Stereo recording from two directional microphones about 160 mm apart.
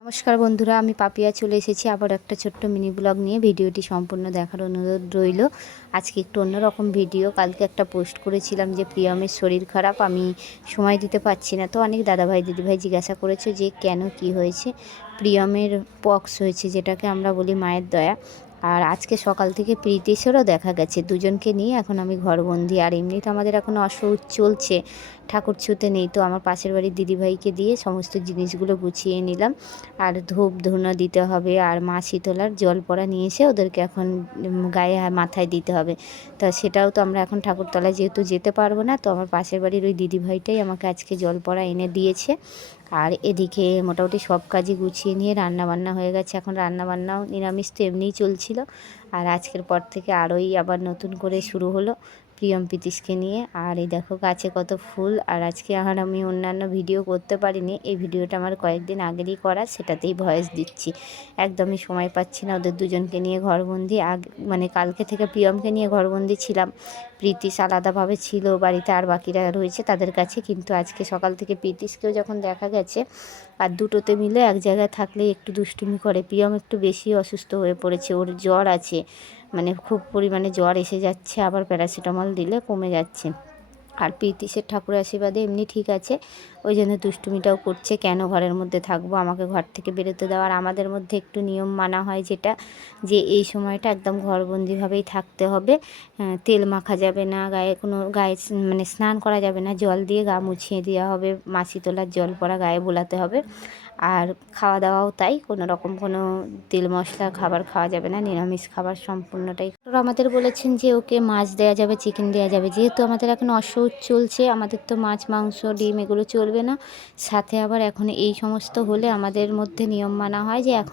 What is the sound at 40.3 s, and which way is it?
Speech, 40° left (ahead or behind).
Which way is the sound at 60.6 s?
35° left (ahead or behind).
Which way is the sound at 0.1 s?
40° left (ahead or behind).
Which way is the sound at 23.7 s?
35° left (ahead or behind).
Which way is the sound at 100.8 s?
30° left (ahead or behind).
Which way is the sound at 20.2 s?
45° left (ahead or behind).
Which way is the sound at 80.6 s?
35° left (ahead or behind).